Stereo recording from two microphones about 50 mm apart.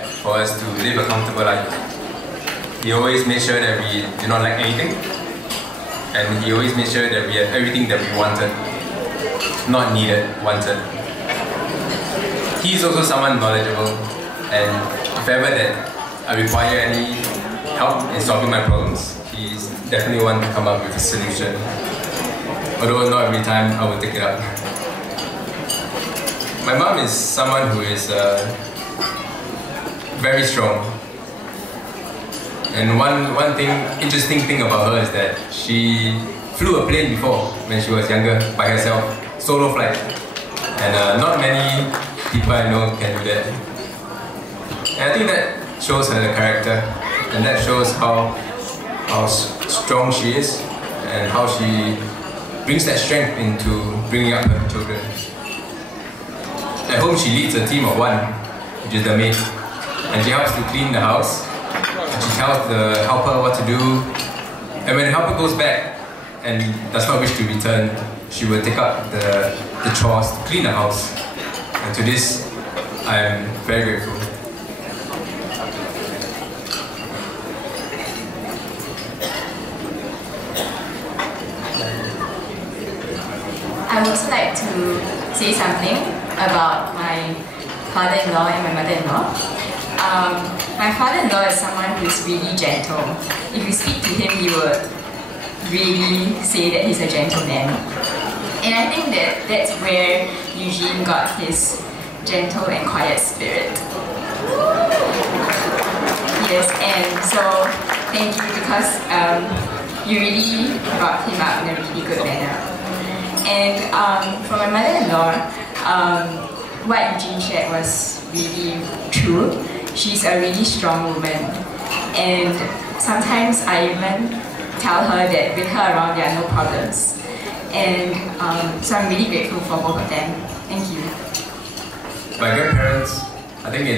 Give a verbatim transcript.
for us to live a comfortable life. He always made sure that we do not lack anything, and he always made sure that we had everything that we wanted, not needed, wanted. He's also someone knowledgeable, and if ever that I require any help in solving my problems, he's definitely one to come up with a solution. Although not every time I will take it up. My mom is someone who is uh, very strong. And one, one thing, interesting thing about her is that she flew a plane before when she was younger by herself, solo flight. And uh, not many people I know can do that. And I think that shows her character, and that shows how, how strong she is, and how she brings that strength into bringing up her children. At home she leads a team of one, which is the maid, and she helps to clean the house. And she tells the helper what to do, and when the helper goes back and does not wish to return, she will take up the, the chores to clean the house. And to this, I am very grateful. I would also like to say something about my father-in-law and my mother-in-law. Um, my father-in-law is someone who is really gentle. If you speak to him, you would really say that he's a gentleman. And I think that that's where Eugene got his gentle and quiet spirit. Yes, and so thank you, because um, you really brought him up in a really good manner. And um, for my mother-in-law, um, what Eugene shared was really true. She's a really strong woman, and sometimes I even tell her that with her around there are no problems. And um, so I'm really grateful for both of them. Thank you. My grandparents, I think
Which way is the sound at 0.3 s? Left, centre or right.
Centre.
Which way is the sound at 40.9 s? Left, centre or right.
Centre.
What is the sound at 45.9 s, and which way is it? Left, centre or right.
A man's voice, centre.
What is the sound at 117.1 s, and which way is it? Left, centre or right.
A woman's voice, centre.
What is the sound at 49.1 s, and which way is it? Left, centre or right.
A man's voice, centre.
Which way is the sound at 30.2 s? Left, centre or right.
Centre.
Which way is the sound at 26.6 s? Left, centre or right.
Centre.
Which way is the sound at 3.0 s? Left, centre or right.
Centre.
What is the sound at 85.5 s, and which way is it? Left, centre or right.
Speech, centre.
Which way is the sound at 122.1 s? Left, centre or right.
Centre.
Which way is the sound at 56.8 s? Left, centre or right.
Centre.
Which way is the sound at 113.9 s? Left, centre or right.
Centre.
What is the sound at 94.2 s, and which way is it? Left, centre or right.
Speech, right.